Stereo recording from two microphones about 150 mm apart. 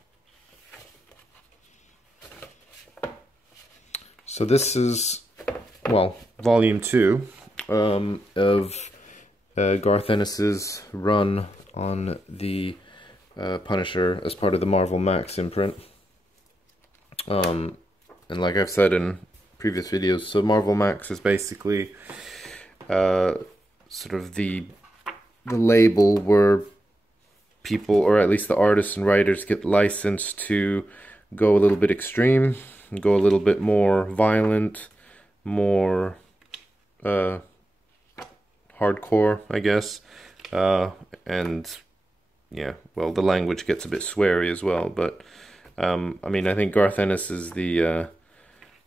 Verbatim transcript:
So this is, well, volume two um, of uh, Garth Ennis's run on the uh, Punisher as part of the Marvel Max imprint. Um, and like I've said in previous videos, so Marvel Max is basically uh, sort of the the label where people, or at least the artists and writers, get licensed to go a little bit extreme, go a little bit more violent, more uh, hardcore, I guess, uh, and yeah, well, the language gets a bit sweary as well, but um, I mean, I think Garth Ennis is the uh,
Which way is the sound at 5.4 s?
15° left (ahead or behind).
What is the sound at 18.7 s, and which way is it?
Speech, 10° left (ahead or behind).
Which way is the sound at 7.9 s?
35° left (ahead or behind).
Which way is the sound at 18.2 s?
30° left (ahead or behind).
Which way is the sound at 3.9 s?
45° left (ahead or behind).